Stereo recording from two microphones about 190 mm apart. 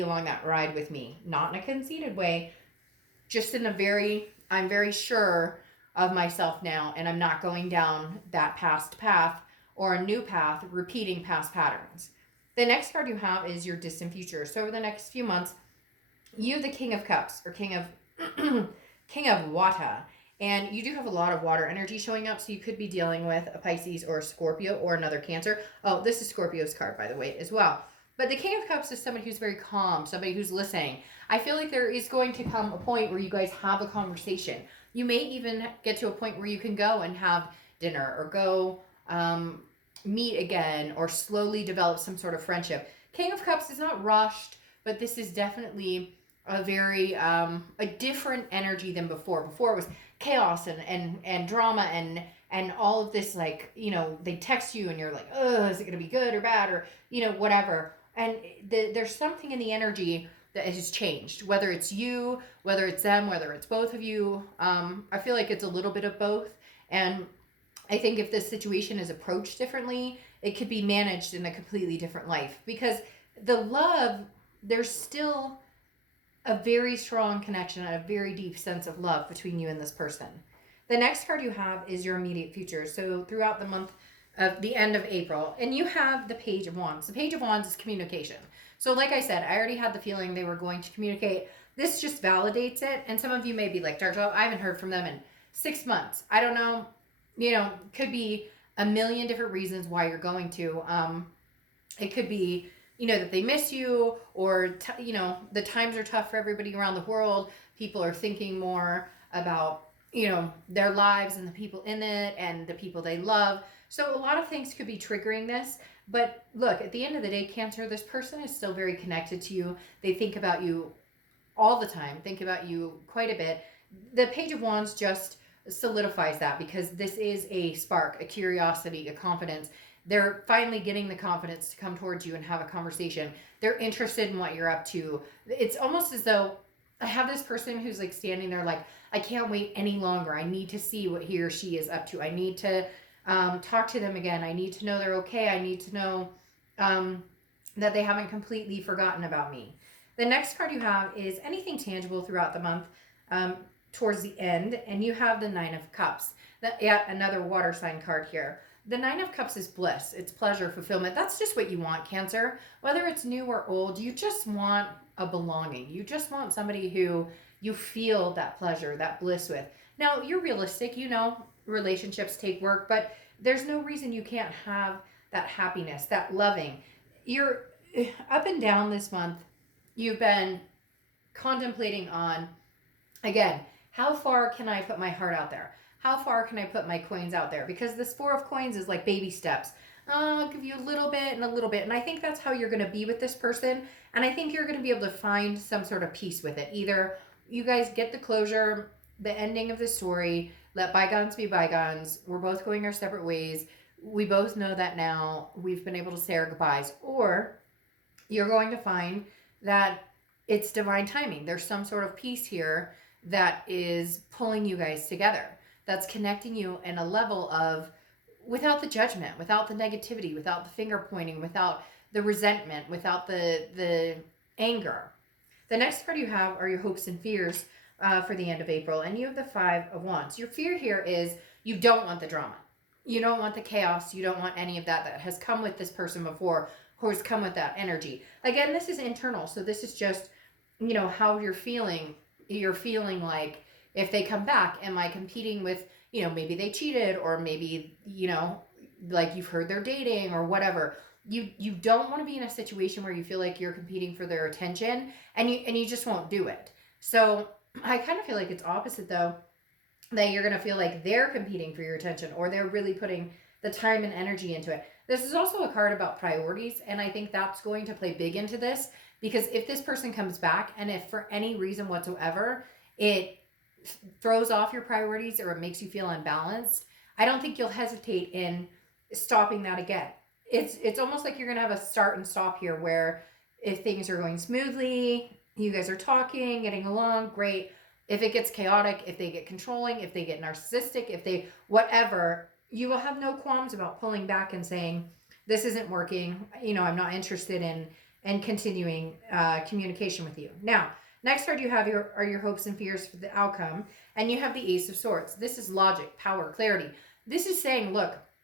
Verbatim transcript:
along that ride with me, not in a conceited way, just in a very, I'm very sure of myself now, and I'm not going down that past path or a new path, repeating past patterns. The next card you have is your distant future. So over the next few months, you, the King of Cups, or King of King of Water, and you do have a lot of water energy showing up, so you could be dealing with a Pisces or a Scorpio or another Cancer. Oh, this is Scorpio's card, by the way, as well. But the King of Cups is somebody who's very calm, somebody who's listening. I feel like there is going to come a point where you guys have a conversation. You may even get to a point where you can go and have dinner or go um, meet again or slowly develop some sort of friendship. King of Cups is not rushed, but this is definitely a very, um, a different energy than before. Before it was chaos and, and, and drama and, and all of this, like, you know, they text you and you're like, oh, is it going to be good or bad or, you know, whatever. And the, there's something in the energy that has changed, whether it's you, whether it's them, whether it's both of you. Um, I feel like it's a little bit of both. And I think if this situation is approached differently, it could be managed in a completely different life, because the love, there's still a very strong connection and a very deep sense of love between you and this person. The next card you have is your immediate future. So throughout the month of the end of April, and you have the Page of Wands. The Page of Wands is communication. So like I said, I already had the feeling they were going to communicate. This just validates it. And some of you may be like, Dark, I haven't heard from them in six months. I don't know. You know, could be a million different reasons why you're going to. Um, it could be, you know, that they miss you, or, t- you know, the times are tough for everybody around the world. People are thinking more about, you know, their lives and the people in it and the people they love. So a lot of things could be triggering this. But look, at the end of the day, Cancer, this person is still very connected to you. They think about you all the time, think about you quite a bit. The Page of Wands just solidifies that, because this is a spark, a curiosity, a confidence. They're finally getting the confidence to come towards you and have a conversation. They're interested in what you're up to. It's almost as though I have this person who's like standing there like, I can't wait any longer. I need to see what he or she is up to. I need to um, talk to them again. I need to know they're okay. I need to know um, that they haven't completely forgotten about me. The next card you have is anything tangible throughout the month um, towards the end. And you have the Nine of Cups. That, yeah, another water sign card here. The Nine of Cups is bliss. It's pleasure, fulfillment. That's just what you want, Cancer. Whether it's new or old, you just want a belonging. You just want somebody who you feel that pleasure, that bliss with. Now, you're realistic, you know, relationships take work, but there's no reason you can't have that happiness, that loving. You're up and down this month. You've been contemplating on, again, how far can I put my heart out there? How far can I put my coins out there? Because this Four of Coins is like baby steps. Oh, I'll give you a little bit and a little bit. And I think that's how you're going to be with this person. And I think you're going to be able to find some sort of peace with it. Either you guys get the closure, the ending of the story, let bygones be bygones. We're both going our separate ways. We both know that now. We've been able to say our goodbyes. Or you're going to find that it's divine timing. There's some sort of peace here that is pulling you guys together. That's connecting you in a level of, without the judgment, without the negativity, without the finger pointing, without the resentment, without the the anger. The next card you have are your hopes and fears uh, for the end of April. And you have the Five of Wands. Your fear here is you don't want the drama. You don't want the chaos. You don't want any of that that has come with this person before, or has come with that energy. Again, this is internal. So this is just, you know, how you're feeling. You're feeling like, if they come back, am I competing with, you know, maybe they cheated, or maybe, you know, like you've heard they're dating or whatever. You you don't want to be in a situation where you feel like you're competing for their attention, and you and you just won't do it. So I kind of feel like it's opposite, though, that you're going to feel like they're competing for your attention, or they're really putting the time and energy into it. This is also a card about priorities, and I think that's going to play big into this, because if this person comes back, and if for any reason whatsoever it throws off your priorities or it makes you feel unbalanced, I don't think you'll hesitate in stopping that again. It's it's almost like you're going to have a start and stop here, where if things are going smoothly, you guys are talking, getting along, great. If it gets chaotic, if they get controlling, if they get narcissistic, if they, whatever, you will have no qualms about pulling back and saying, this isn't working. You know, I'm not interested in, in continuing uh, communication with you. Now, next card you have your, are your hopes and fears for the outcome. And you have the Ace of Swords. This is logic, power, clarity. This is saying, look,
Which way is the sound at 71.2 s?
40° right (ahead or behind).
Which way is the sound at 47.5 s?
45° right (ahead or behind).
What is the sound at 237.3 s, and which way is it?
A woman's voice, 45° right (ahead or behind).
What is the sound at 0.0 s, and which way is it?
A woman's voice, 35° right (ahead or behind).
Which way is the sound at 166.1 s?
45° right (ahead or behind).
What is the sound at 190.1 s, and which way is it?
Speech, 50° right (ahead or behind).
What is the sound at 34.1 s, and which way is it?
A woman's voice, 45° right (ahead or behind).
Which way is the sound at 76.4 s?
40° right (ahead or behind).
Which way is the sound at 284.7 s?
45° right (ahead or behind).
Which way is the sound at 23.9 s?
45° right (ahead or behind).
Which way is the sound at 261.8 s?
45° right (ahead or behind).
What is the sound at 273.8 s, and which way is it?
A woman's voice, 45° right (ahead or behind).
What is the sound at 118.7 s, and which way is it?
A woman's voice, 45° right (ahead or behind).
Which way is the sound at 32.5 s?
15° right (ahead or behind).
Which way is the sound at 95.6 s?
45° right (ahead or behind).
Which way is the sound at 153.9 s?
40° right (ahead or behind).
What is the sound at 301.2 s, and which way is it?
A woman's voice, 45° right (ahead or behind).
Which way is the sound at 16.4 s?
35° right (ahead or behind).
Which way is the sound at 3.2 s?
45° right (ahead or behind).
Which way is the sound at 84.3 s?
55° right (ahead or behind).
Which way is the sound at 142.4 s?
50° right (ahead or behind).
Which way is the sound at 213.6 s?
50° right (ahead or behind).